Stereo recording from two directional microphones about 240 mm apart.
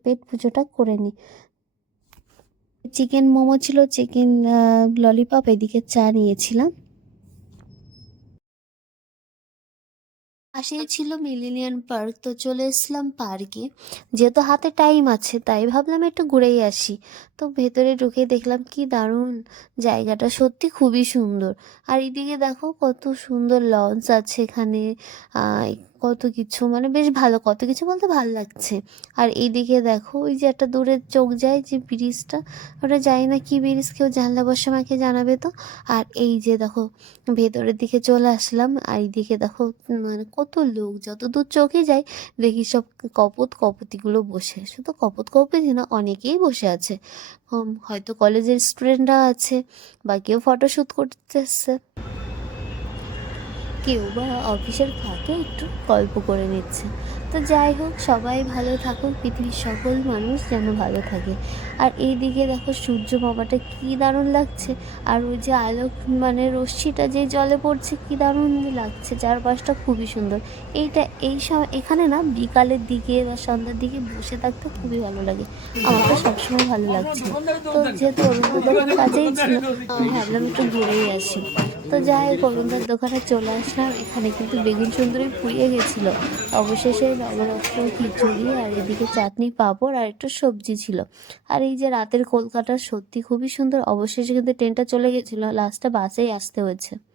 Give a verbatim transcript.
পেট পুজোটা করে নিই। চিকেন মোমো ছিল, চিকেন ললিপপ, এদিকে চা নিয়েছিলাম। পাশেই ছিল মিলেনিয়াম পার্ক, তো চলে এসেছিলাম পার্কে। যেহেতু হাতে টাইম আছে তাই ভাবলাম একটু ঘুরেই আসি। তো ভেতরে ঢুকে দেখলাম কি দারুণ জায়গাটা, সত্যি খুবই সুন্দর। আর এদিকে দেখো কত সুন্দর লঞ্চ আছে এখানে, কত কিছু, মানে বেশ ভালো, কত কিছু বলতে ভালো লাগছে। আর এইদিকে দেখো ওই যে একটা দূরে চোখ যায় যে ব্রিজটা, ওটা যাই না কি ব্রিজ, কেউ জানলে অবশ্য আমাকে জানাবে তো। আর এই যে দেখো ভেতরের দিকে চলে আসলাম, আর এইদিকে দেখো মানে কত লোক, যত দূর চোখে যায় দেখি সব কপত কপতিগুলো বসে, শুধু কপত কপতি না অনেকেই বসে আছে, হয়তো কলেজের স্টুডেন্টরা আছে বা কেউ ফটোশ্যুট করতে এসছে, কেউ বা অফিসের ফাঁকে একটু গল্প করে নিচ্ছে। তো যাই হোক, সবাই ভালো থাকুক, পৃথিবীর সকল মানুষ যেন ভালো থাকে। আর এই দিকে দেখো সূর্য মামাটা কী দারুণ লাগছে, আর ওই যে আলো মানে রশ্মিটা যে জলে পড়ছে কী দারুণ লাগছে, চারপাশটা খুবই সুন্দর। এইটা এই সময় এখানে না বিকালের দিকে বা সন্ধ্যার দিকে বসে থাকতে খুবই ভালো লাগে, আমার তো সবসময় ভালো লাগছে। তো যেহেতু অরুণদার দোকান কাছেই ছিল, আমি ভাবলাম একটু ঘুরেই আসি। তো যাই হোক অরুণদার দোকানে চলে আসলাম। এখানে কিন্তু বেগুন সুন্দরী পুড়িয়ে গেছিলো, অবশেষে নবরত্ন খিচুড়ি আর এদিকে চাটনি পাঁপড় আর একটু সবজি ছিল। আর এই যে রাতের কলকাতা সত্যি খুবই সুন্দর। অবশেষে কিন্তু ট্রেনটা চলে গেছিলো, লাস্টে বাসেই আসতে হয়েছে।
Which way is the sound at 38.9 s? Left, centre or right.
Right.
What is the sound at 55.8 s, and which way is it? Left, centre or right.
Speech, right.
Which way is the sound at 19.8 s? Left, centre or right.
Right.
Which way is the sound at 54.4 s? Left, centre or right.
Right.